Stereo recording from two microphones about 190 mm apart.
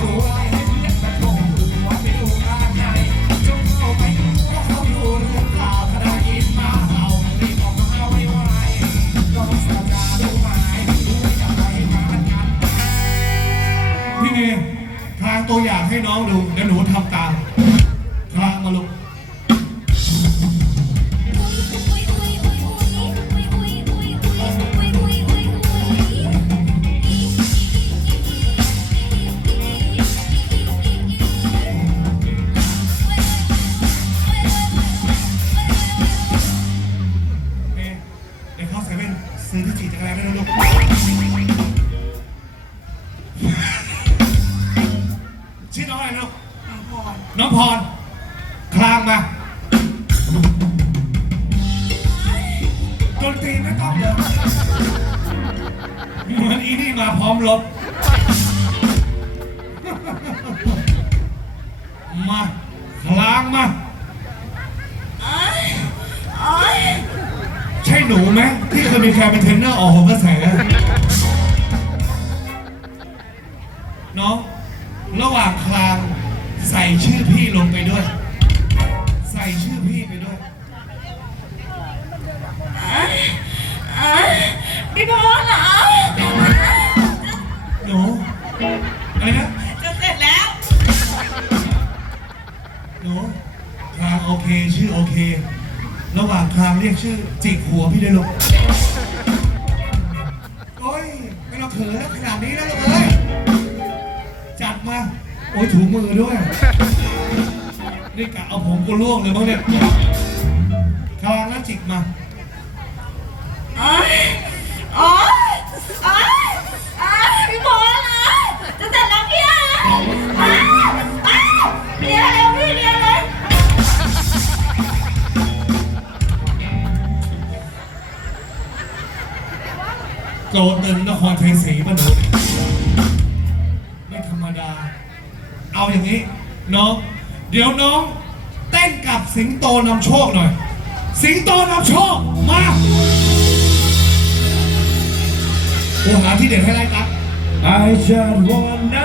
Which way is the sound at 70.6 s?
70° right (ahead or behind).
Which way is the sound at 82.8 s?
70° right (ahead or behind).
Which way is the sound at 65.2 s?
70° right (ahead or behind).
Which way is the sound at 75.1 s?
70° right (ahead or behind).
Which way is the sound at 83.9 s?
70° right (ahead or behind).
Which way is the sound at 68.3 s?
70° right (ahead or behind).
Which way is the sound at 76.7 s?
70° right (ahead or behind).